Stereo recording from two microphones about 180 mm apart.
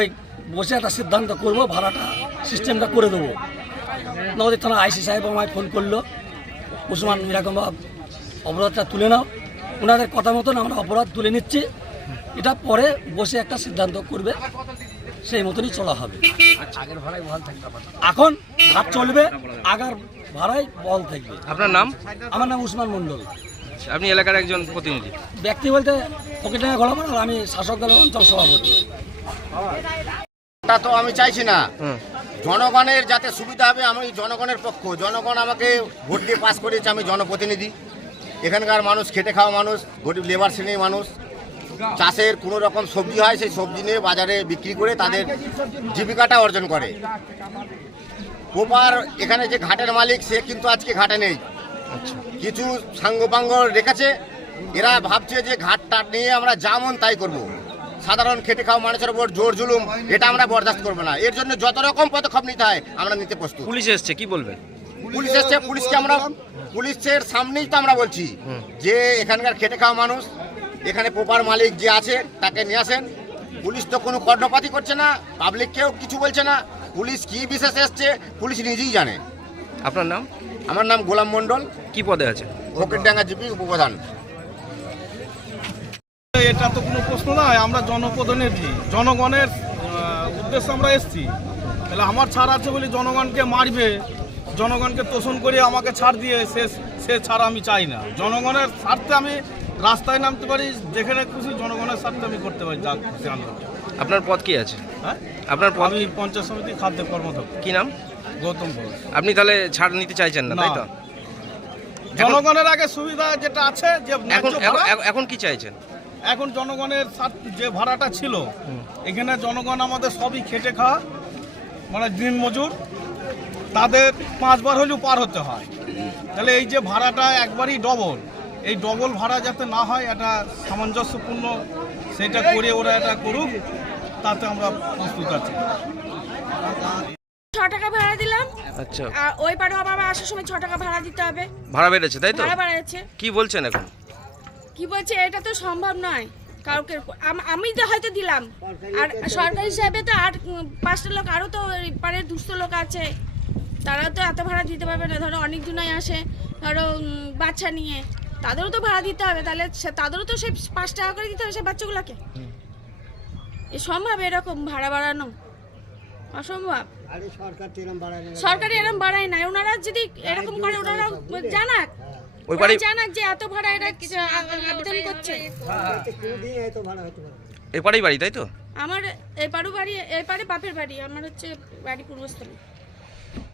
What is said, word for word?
বসে একটা সিদ্ধান্ত করবো, ভাড়াটা সিস্টেমটা করে দেবো। নদী থানা আইসি সাহেব আমায় ফোন করলো, ওসমান এরকম অপরাধটা তুলে নাও। ওনাদের কথা মতন আমরা অপরাধ তুলে নিচ্ছি, এটা পরে বসে একটা সিদ্ধান্ত করবে, সেই মতনই চলা হবে। আগের ভাড়ায় বহাল থাকবে, এখন ভাড়া চলবে, আগের ভাড়ায় বহাল থাকবে। আপনার নাম? আমার নাম ওসমান মণ্ডল। আপনি এলাকার একজন প্রতিনিধি? ব্যক্তি বলতে ফকিরডাঙ্গা ঘোড়ামারা, আর আমি শাসক দলের অঞ্চল সভাপতি। তা তো আমি চাইছি না, জনগণের যাতে সুবিধা হবে, আমি জনগণের পক্ষ। জনগণ আমাকে ভোট দিয়ে পাস করেছে, আমি জনপ্রতিনিধি। এখানকার মানুষ খেটে খাওয়া মানুষ, গরিব লেবার শ্রেণীর মানুষ। চাষের কোনো রকম সবজি হয়, সেই সবজি নিয়ে বাজারে বিক্রি করে তাদের জীবিকাটা অর্জন করে। প্রপার এখানে যে ঘাটের মালিক, সে কিন্তু আজকে ঘাটে নেই। কিছু সাঙ্গপাঙ্গ রেখেছে, এরা ভাবছে যে ঘাটটা নিয়ে আমরা যেমন তাই করব। সাধারণ খেটে খাওয়া মানুষের উপর জোর জুলুম, এটা আমরা বরদাস্ত করবো না। এর জন্য যত রকম পদক্ষেপ নিতে হয় আমরা নিতে প্রস্তুত। পুলিশ এসছে, কি বলবেন? পুলিশ এসছে, পুলিশকে আমরা পুলিশের সামনেই তো আমরা বলছি যে এখানকার খেটে খাওয়া মানুষ, এখানে প্রপার মালিক যে আছে তাকে নিয়ে আসেন। পুলিশ তো কোনো কর্ণপাতি করছে না, পাবলিককেও কিছু বলছে না। পুলিশ কি বিশেষ এসছে পুলিশ নিজেই জানে। আপনার নাম? আমার নাম গোলাম মণ্ডল। কি পদে আছে? ফকিরডাঙ্গা জিপি উপপ্রধান। এটা তো কোনো প্রশ্ন নয়, আমরা জনপ্রতিনিধি, জনগণের উদ্দেশ্যে আমরা এসছি। তাহলে আমার ছাড় আছে বলে জনগণকে মারবে, জনগণকে তোষণ করে আমাকে ছাড় দিয়ে সে সে ছাড় আমি চাই না। জনগণের স্বার্থে আমি রাস্তায় নামতে পারি, যেখানে খুশি যা স্বার্থে আমি করতে পারি, যা খুশি আনন্দ। আপনার পদ কি আছে? হ্যাঁ, আপনার পদ? আমি পঞ্চায়েত সমিতি খাদ্য কর্মদক্ষ। কি নাম? গৌতম ঘোষ। আপনি তাহলে ছাড় নিতে চাইছেন না, তাই তো? জনগণের আগে সুবিধা যেটা আছে, যে এখন এখন কি চাইছেন? এখন জনগণের যে ভাড়াটা ছিল, এখানে জনগণ আমাদের সবই খেটে খাওয়া, মানে দিন মজুর, তাদের পাঁচবার হলেও পার হতে হয়। তাহলে এই যে ভাড়াটা একবারই ডবল, এই ডবল ভাড়া যাতে না হয়, এটা সামঞ্জস্যপূর্ণ সেটা করে ওরা এটা করুক, তাতে আমরা প্রস্তুত আছি। ছ টাকা ভাড়া দিলাম। আচ্ছা, আর ওই পাড়ে আবার আসার সময় ছ টাকা ভাড়া দিতে হবে। ভাড়া বেড়েছে, তাই তো? ভাড়া বেড়েছে। কি বলছেন এখন? কি বলছে, এটা তো সম্ভব নয় কাউকে। আমি তো হয়তো দিলাম, আর সরকারি হিসাবে তো আর পাঁচটা লোক, আরও তো পাড়ের দুস্থ লোক আছে, তারাও তো এত ভাড়া দিতে পারবে না। ধরো অনেক জনাই আসে, ধরো বাচ্চা নিয়ে, তাদেরও তো ভাড়া দিতে হবে। তাহলে তাদেরও তো সেই পাঁচ টাকা করে দিতে হবে সেই বাচ্চাগুলোকে। এ সম্ভব এরকম ভাড়া বাড়ানো? অসম্ভব। সরকারি এরকম বাড়ায় না, ওনারা যদি এরকম করে ওনারা জানাক, জানাক যে এত ভাড়া এরা আবেদন করছে। এপারেই বাড়ি, তাই তো? আমার এপারও বাড়ি, এপারে বাপের বাড়ি, আমার হচ্ছে বাড়ি পূর্বস্থলী।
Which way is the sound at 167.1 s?
65° right (ahead or behind).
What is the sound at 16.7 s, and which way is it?
Speech, 20° left (ahead or behind).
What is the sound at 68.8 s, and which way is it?
A man's voice, 5° left (ahead or behind).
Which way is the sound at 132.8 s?
5° left (ahead or behind).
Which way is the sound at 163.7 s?
Centre (ahead or behind).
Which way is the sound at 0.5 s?
5° left (ahead or behind).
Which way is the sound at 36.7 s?
5° left (ahead or behind).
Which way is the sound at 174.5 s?
40° left (ahead or behind).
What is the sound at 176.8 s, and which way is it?
Speech, 55° right (ahead or behind).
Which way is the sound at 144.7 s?
Centre (ahead or behind).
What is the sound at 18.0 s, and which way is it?
A man's voice, 5° left (ahead or behind).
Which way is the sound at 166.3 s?
5° left (ahead or behind).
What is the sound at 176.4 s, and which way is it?
Speech, 40° right (ahead or behind).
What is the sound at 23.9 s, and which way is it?
A man's voice, centre (ahead or behind).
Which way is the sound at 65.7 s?
Centre (ahead or behind).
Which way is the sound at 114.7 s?
5° left (ahead or behind).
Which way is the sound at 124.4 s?
5° left (ahead or behind).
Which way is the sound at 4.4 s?
5° left (ahead or behind).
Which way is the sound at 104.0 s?
Centre (ahead or behind).